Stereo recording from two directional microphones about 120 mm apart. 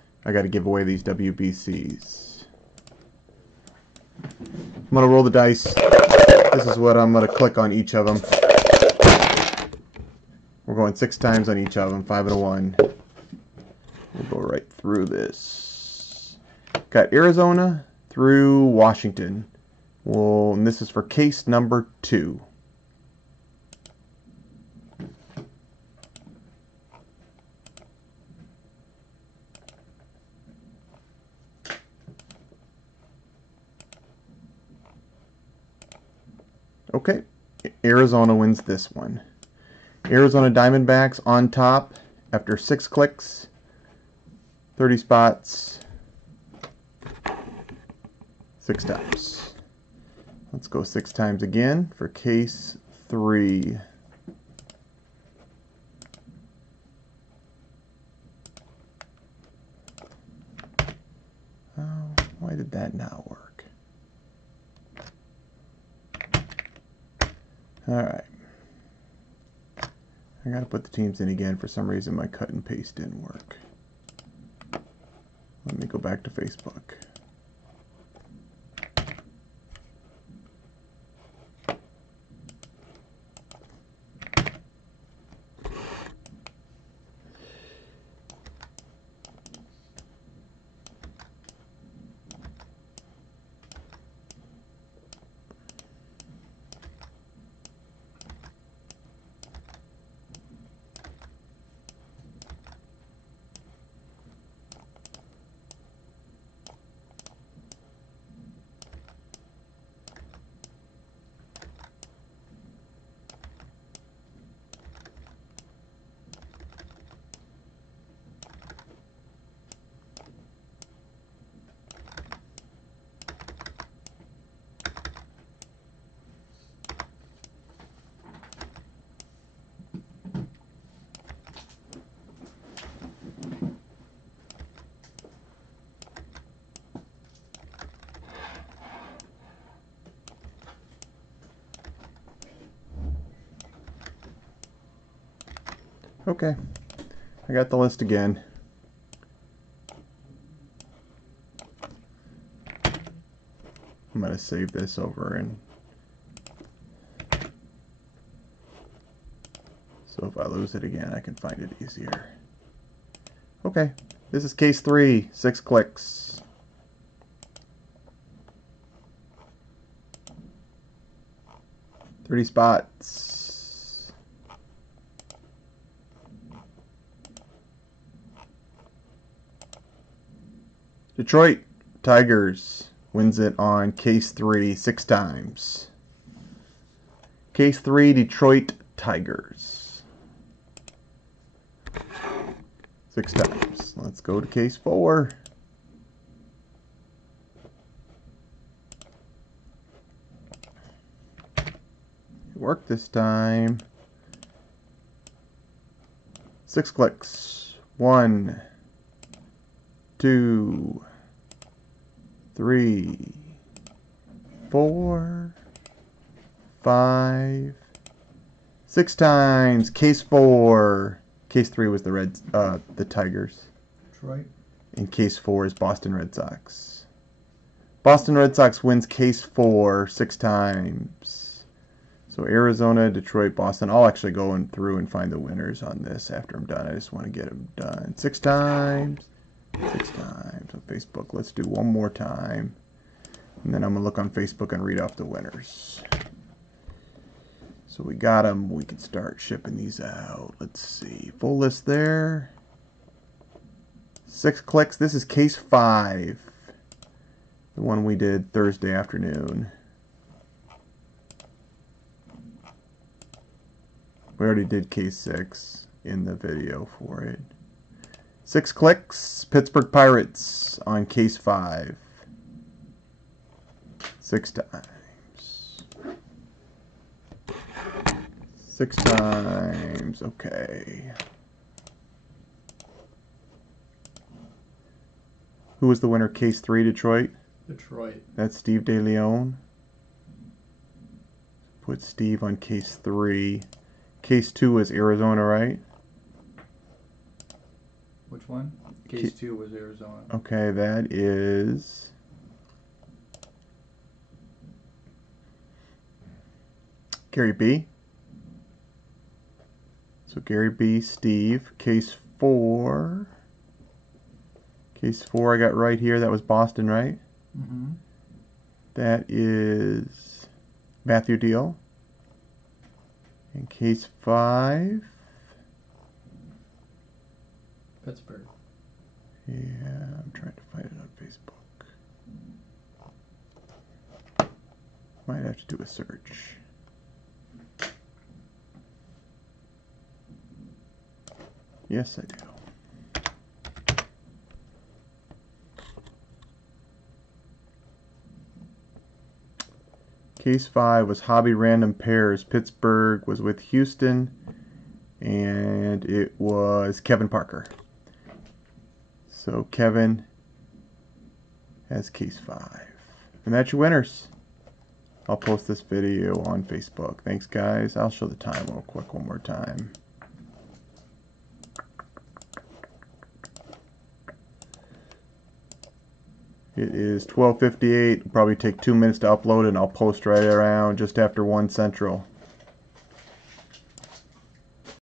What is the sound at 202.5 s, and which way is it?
Speech, 20° left (ahead or behind).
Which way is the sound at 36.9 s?
20° left (ahead or behind).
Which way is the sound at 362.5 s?
20° left (ahead or behind).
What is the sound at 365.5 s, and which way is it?
Speech, 15° left (ahead or behind).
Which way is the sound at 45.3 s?
20° left (ahead or behind).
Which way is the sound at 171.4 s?
15° left (ahead or behind).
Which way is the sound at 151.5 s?
15° left (ahead or behind).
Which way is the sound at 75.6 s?
15° left (ahead or behind).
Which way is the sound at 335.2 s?
20° left (ahead or behind).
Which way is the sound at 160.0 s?
20° left (ahead or behind).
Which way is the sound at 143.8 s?
25° right (ahead or behind).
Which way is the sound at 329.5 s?
15° left (ahead or behind).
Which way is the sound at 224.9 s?
20° left (ahead or behind).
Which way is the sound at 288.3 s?
15° left (ahead or behind).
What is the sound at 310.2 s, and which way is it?
Speech, 15° left (ahead or behind).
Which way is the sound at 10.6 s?
20° left (ahead or behind).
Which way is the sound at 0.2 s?
20° left (ahead or behind).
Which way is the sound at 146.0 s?
20° left (ahead or behind).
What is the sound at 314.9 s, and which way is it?
Speech, 15° left (ahead or behind).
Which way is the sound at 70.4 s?
20° left (ahead or behind).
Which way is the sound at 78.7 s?
35° right (ahead or behind).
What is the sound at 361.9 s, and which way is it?
Speech, 20° left (ahead or behind).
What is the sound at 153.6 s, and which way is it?
Speech, 15° left (ahead or behind).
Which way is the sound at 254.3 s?
20° left (ahead or behind).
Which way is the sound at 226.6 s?
20° left (ahead or behind).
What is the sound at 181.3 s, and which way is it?
Speech, 20° left (ahead or behind).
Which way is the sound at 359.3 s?
15° left (ahead or behind).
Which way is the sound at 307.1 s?
15° left (ahead or behind).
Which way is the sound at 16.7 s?
20° left (ahead or behind).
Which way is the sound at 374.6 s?
30° left (ahead or behind).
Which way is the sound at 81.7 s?
15° left (ahead or behind).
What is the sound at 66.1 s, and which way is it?
Computer keyboard, 30° right (ahead or behind).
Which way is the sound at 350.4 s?
20° left (ahead or behind).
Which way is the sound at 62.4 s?
20° left (ahead or behind).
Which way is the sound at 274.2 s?
20° left (ahead or behind).